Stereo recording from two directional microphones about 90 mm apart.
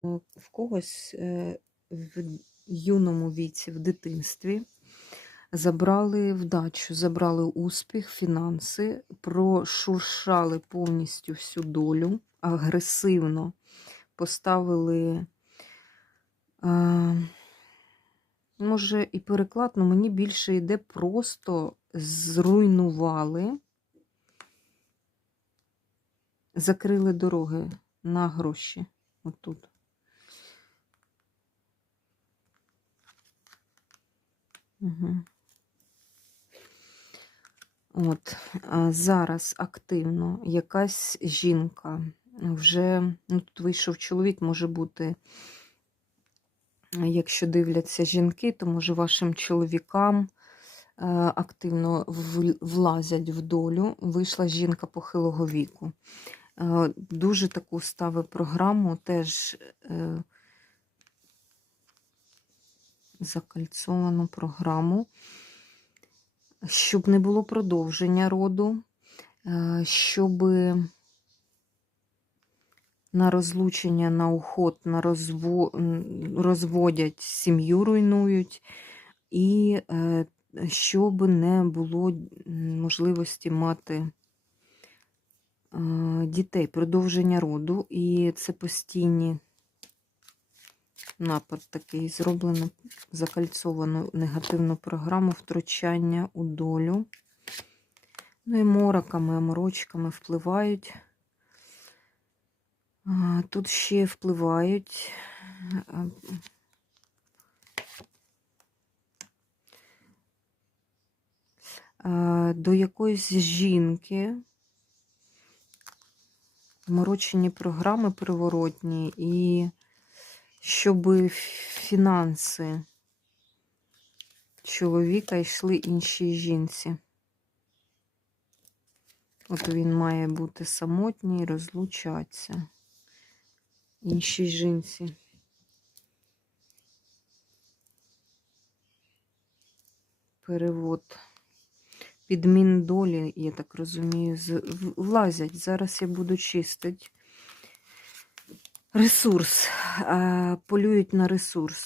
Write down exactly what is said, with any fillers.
В когось в юному віці, в дитинстві, забрали вдачу, забрали успіх, фінанси, прошуршали повністю всю долю, агресивно поставили, а, може і переклад, але мені більше йде, просто зруйнували, закрили дороги на гроші. Отут. Угу. От, а зараз активно якась жінка вже, ну тут вийшов чоловік, може бути, якщо дивляться жінки, то може вашим чоловікам активно влазять в долю. Вийшла жінка похилого віку. Дуже таку ставить програму, теж закольцовану програму, щоб не було продовження роду, щоб на розлучення, на уход, на розво... розводять сім'ю, руйнують, і щоб не було можливості мати дітей, продовження роду, і це постійні напад такий, зроблено, закольцовану негативну програму втручання у долю. Ну і мороками, аморочками впливають. Тут ще впливають до якоїсь жінки, морочені програми приворотні, і щоб фінанси чоловіка йшли іншій жінці. От він має бути самотній, розлучатися іншій жінці. Перевод. Підмін долі, я так розумію, влазять. Зараз я буду чистити ресурс, полюють на ресурс.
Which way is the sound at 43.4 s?
45° left (ahead or behind).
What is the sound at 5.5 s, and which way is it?
A woman's voice, 45° left (ahead or behind).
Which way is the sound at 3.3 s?
30° left (ahead or behind).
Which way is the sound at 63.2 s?
25° left (ahead or behind).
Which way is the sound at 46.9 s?
20° left (ahead or behind).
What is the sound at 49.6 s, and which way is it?
Speech, 30° left (ahead or behind).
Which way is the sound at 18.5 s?
50° left (ahead or behind).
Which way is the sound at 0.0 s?
5° right (ahead or behind).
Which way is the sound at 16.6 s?
40° left (ahead or behind).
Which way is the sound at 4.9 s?
35° left (ahead or behind).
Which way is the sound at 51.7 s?
50° left (ahead or behind).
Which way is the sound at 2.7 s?
65° left (ahead or behind).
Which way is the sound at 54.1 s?
55° left (ahead or behind).